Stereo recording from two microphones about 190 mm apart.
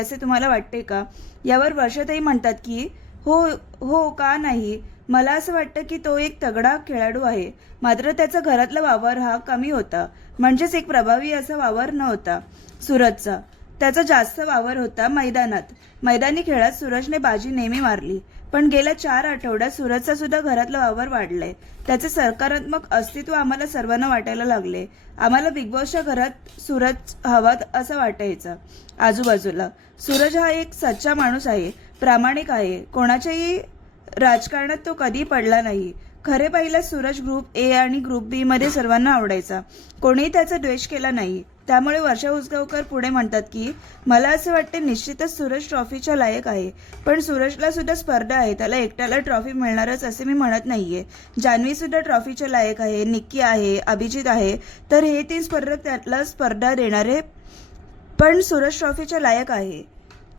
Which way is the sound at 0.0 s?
50° left (ahead or behind).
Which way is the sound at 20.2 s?
55° left (ahead or behind).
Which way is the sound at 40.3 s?
55° left (ahead or behind).